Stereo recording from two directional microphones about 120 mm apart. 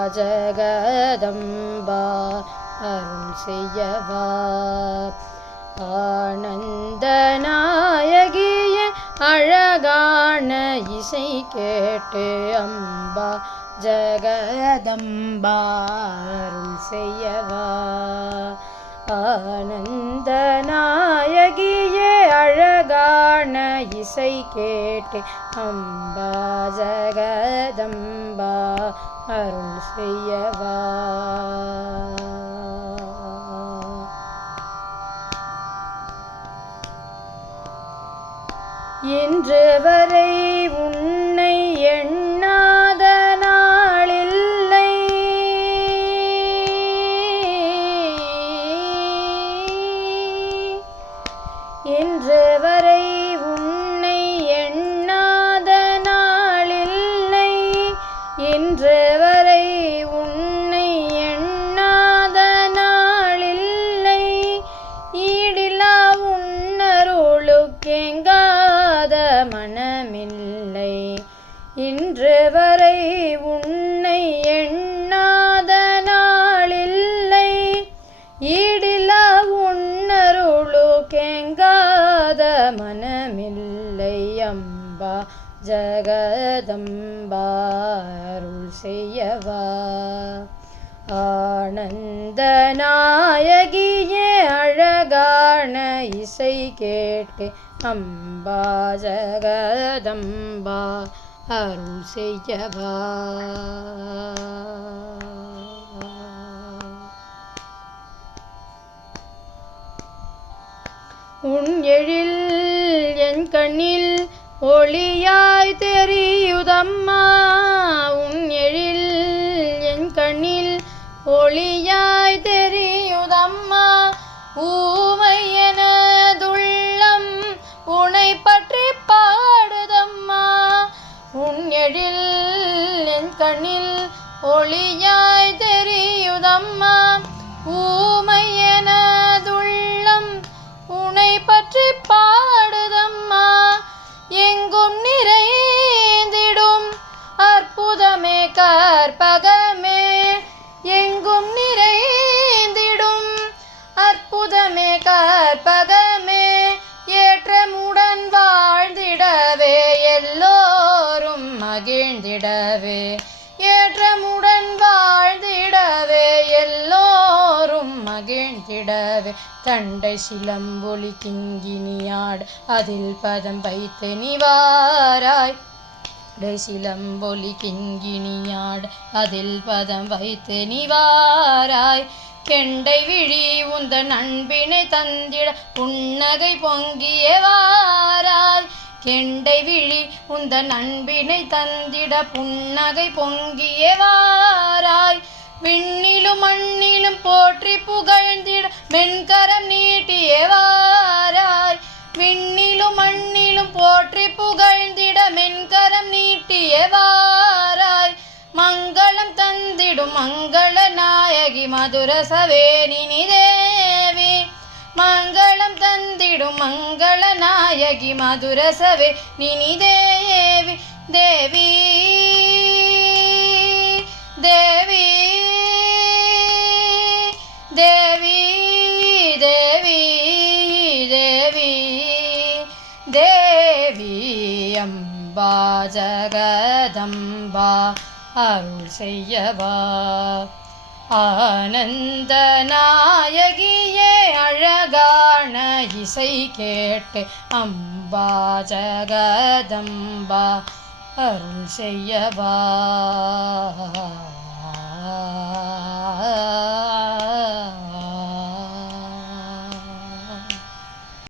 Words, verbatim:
ஜகதம்பா அருள் செய்யவா ஆனந்த நாயகிய அழகான இசை கேட்டு அம்பா ஜகதம்பா அருள் செய்யவா ஆனந்த நாயகியே அழகான இசை கேட்டு அம்பா ஜகதம்பா அருள் செய்யவா இன்று வரை உன்னை எண்ணாத நாளில்லை இன்று வரை உன்னை எண்ணாத நாளில்லை இன்று வரை உன்னை எண்ணாத நாளில்லை ஈடிலா உன்னருளுக்கெங்காத மனமில்லை இன்று வரை உன்னை எண்ணாத நாளில்லை ஈடிலா உன்னருளுக்கெங்காத மனமில்லை அம்பா ஜகதம்பா அருள் செய்யவா ஆனந்த நாயகியே அழகான இசை கேட்டு அம்பா ஜகதம்பா அருள் செய்யவா உன் எழில் என் கண்ணில் ஒளியாய் தெரியுதம்மா உன் எழில் என் கண்ணில் ஒளியாய் தெரியுதம்மா ஊமை எனதுள்ளம் உனை பற்றி பாடுதம்மா உன் எழில் என் கண்ணில் ஒளியாய் தெரியுதம்மா ஊமை எனதுள்ளம் உனை பற்றி பாடுதம்மா எங்கும் நிறைந்திடும் அற்புதமே கற்பகமே எங்கும் நிறைந்திடும் அற்புதமே கற்பகமே ஏற்றமுடன் வாழ்ந்திடவே எல்லோரும் மகிழ்ந்திடவே ஏற்றமுடன் வாழ்ந்திடவே எல்லோரும் மகிழ்ந்திடவே தண்டை சிலம்பொலி கிங்கினியாடு அதில் பதம் வைத்து நிவாராய் சிலம்பொலி கிங்கினியாடு அதில் பதம் வைத்து நிவாராய் கெண்டை விழி உந்தன் அன்பினை தந்திட புன்னகை பொங்கியவாராய் கெண்டை விழி உந்தன் அன்பினை தந்திட புன்னகை பொங்கியவாராய் விண்ணிலும் மண்ணிலும் போற்றி புகழ்ந்திட மென்கரம் நீட்டியவாராய் விண்ணிலும் மண்ணிலும் போற்றி புகழ்ந்திட மென்கரம் நீட்டியவாராய் மங்களம் தந்திடும் மங்கள நாயகி மதுரசவேணினி தேவி மங்களம் தந்திடும் மங்கள நாயகி மதுரசவேணினி தேவி தேவி தேவி தேவி தேவி தேவி தேவி அம்பா ஜகதம்பா அருள் செய்யவா ஆனந்த நாயகியே அழகான இசை கேட்டு அம்பா ஜகதம்பா அருள் செய்யவா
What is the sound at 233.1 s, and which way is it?
Music, 35° right (ahead or behind).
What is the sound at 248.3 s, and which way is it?
Music, 40° right (ahead or behind).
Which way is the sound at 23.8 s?
15° right (ahead or behind).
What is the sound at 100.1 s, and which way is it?
Speech, centre (ahead or behind).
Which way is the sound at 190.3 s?
30° right (ahead or behind).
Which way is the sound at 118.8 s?
5° right (ahead or behind).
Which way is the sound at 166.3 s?
30° right (ahead or behind).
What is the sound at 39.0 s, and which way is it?
Music, 15° right (ahead or behind).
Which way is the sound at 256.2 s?
35° right (ahead or behind).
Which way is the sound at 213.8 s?
30° right (ahead or behind).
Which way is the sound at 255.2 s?
40° right (ahead or behind).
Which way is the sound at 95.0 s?
20° right (ahead or behind).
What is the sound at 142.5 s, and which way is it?
Child singing, 35° right (ahead or behind).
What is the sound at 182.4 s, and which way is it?
Music, 40° right (ahead or behind).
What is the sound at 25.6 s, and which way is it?
Music, 35° right (ahead or behind).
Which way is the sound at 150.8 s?
25° right (ahead or behind).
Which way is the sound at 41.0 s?
15° right (ahead or behind).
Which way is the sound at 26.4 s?
20° right (ahead or behind).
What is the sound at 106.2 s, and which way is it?
Carnatic music, centre (ahead or behind).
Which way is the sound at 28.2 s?
15° right (ahead or behind).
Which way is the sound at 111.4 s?
Centre (ahead or behind).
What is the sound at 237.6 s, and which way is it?
Music, 35° right (ahead or behind).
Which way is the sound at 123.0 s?
35° right (ahead or behind).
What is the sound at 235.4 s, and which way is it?
Carnatic music, 40° right (ahead or behind).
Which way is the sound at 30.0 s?
20° right (ahead or behind).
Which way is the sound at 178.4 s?
45° right (ahead or behind).